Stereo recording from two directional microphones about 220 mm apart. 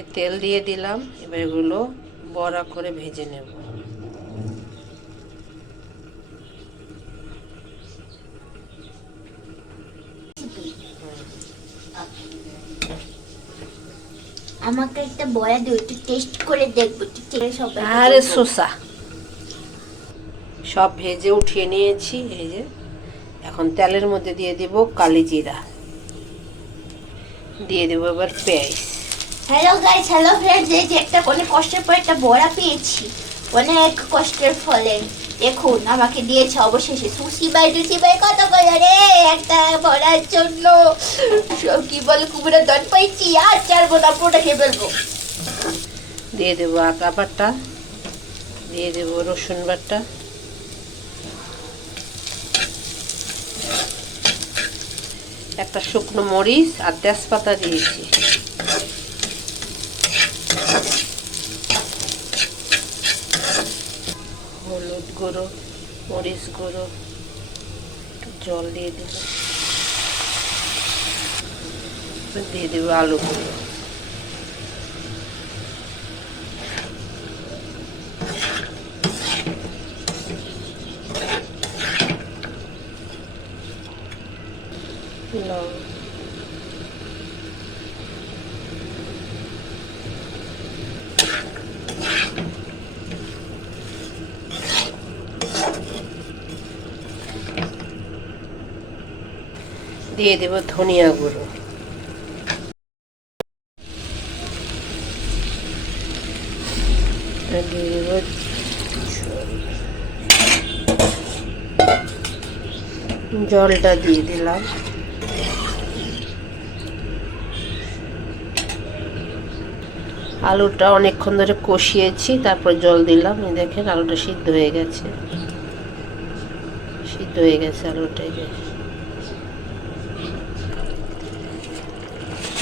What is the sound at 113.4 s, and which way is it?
Speech, 10° right (ahead or behind).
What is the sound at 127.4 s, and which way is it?
Speech, centre (ahead or behind).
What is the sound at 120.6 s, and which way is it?
Speech, centre (ahead or behind).